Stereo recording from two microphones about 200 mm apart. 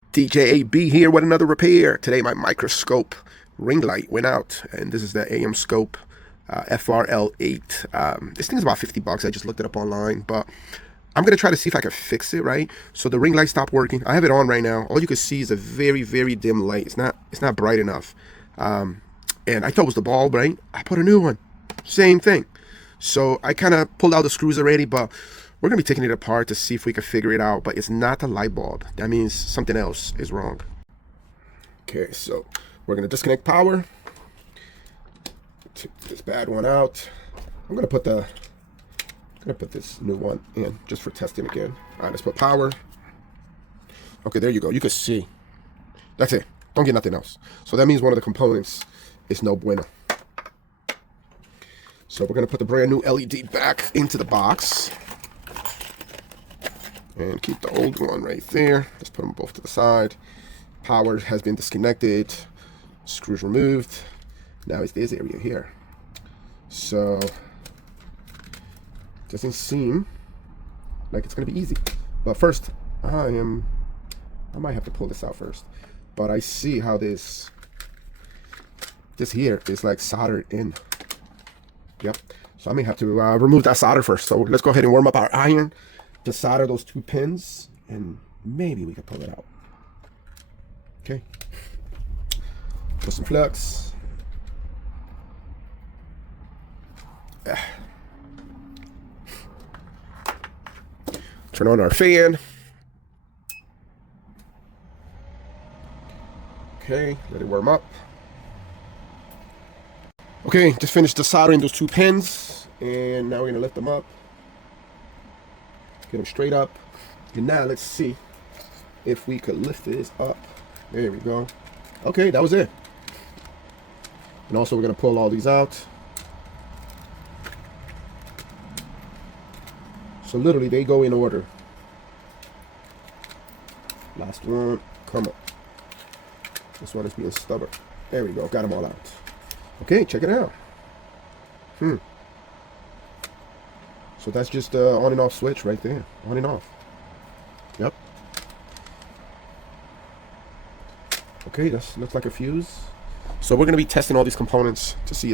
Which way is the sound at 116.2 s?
50° right (ahead or behind).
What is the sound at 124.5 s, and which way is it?
Speech, 55° right (ahead or behind).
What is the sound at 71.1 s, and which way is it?
Speech, 50° right (ahead or behind).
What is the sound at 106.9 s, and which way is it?
Speech, 60° right (ahead or behind).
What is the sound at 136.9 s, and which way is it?
Speech, 45° right (ahead or behind).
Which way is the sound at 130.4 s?
45° right (ahead or behind).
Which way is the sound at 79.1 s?
55° right (ahead or behind).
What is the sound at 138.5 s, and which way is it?
Speech, 50° right (ahead or behind).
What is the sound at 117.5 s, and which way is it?
Speech, 65° right (ahead or behind).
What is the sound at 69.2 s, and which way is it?
Speech, 50° right (ahead or behind).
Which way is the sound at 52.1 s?
65° right (ahead or behind).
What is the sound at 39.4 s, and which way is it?
Speech, 50° right (ahead or behind).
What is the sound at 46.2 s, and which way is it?
Speech, 40° right (ahead or behind).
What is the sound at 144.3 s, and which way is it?
Speech, 50° right (ahead or behind).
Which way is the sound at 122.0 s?
55° right (ahead or behind).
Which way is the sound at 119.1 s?
55° right (ahead or behind).